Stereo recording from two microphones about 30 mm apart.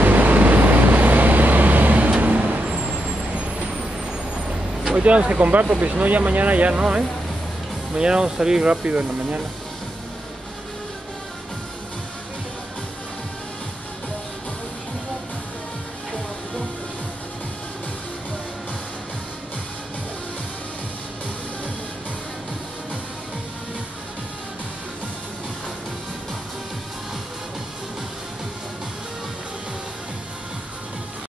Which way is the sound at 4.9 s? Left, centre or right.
Right.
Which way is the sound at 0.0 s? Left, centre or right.
Right.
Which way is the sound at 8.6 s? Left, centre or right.
Right.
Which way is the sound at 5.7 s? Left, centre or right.
Right.